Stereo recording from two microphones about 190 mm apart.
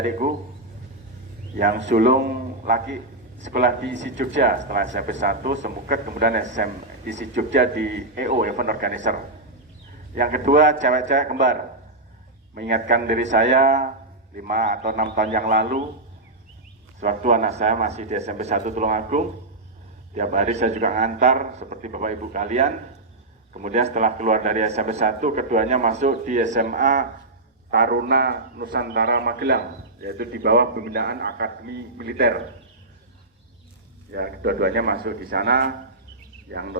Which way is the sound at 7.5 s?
60° right (ahead or behind).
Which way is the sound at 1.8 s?
65° right (ahead or behind).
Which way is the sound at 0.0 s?
45° right (ahead or behind).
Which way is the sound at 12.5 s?
60° right (ahead or behind).